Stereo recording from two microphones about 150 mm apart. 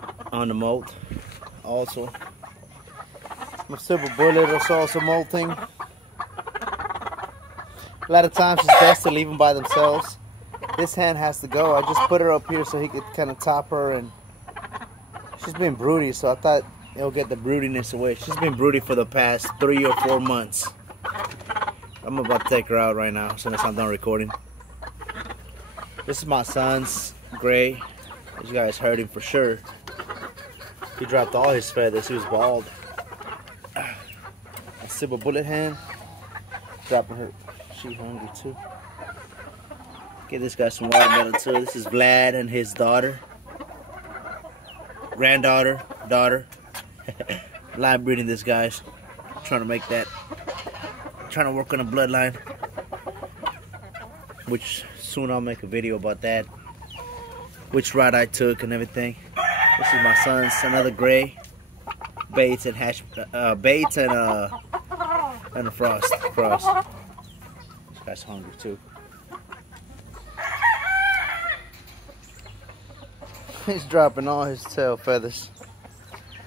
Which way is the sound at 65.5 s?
75° right (ahead or behind).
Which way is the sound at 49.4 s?
85° right.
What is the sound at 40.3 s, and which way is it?
Speech, 55° right (ahead or behind).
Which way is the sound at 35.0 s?
65° right (ahead or behind).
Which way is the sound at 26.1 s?
45° right (ahead or behind).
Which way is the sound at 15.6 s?
35° right (ahead or behind).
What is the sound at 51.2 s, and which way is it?
Speech, 90° right.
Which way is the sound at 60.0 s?
60° right (ahead or behind).